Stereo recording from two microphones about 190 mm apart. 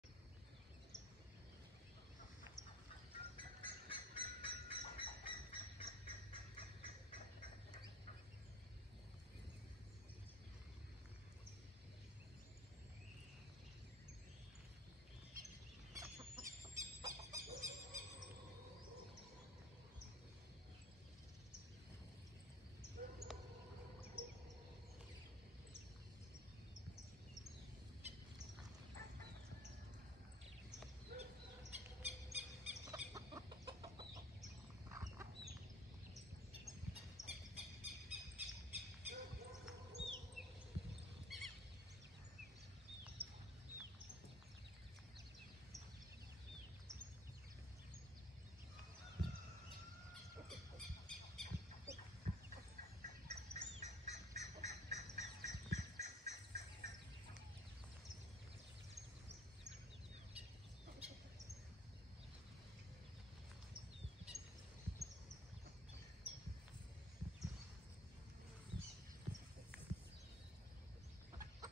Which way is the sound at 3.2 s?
25° left (ahead or behind).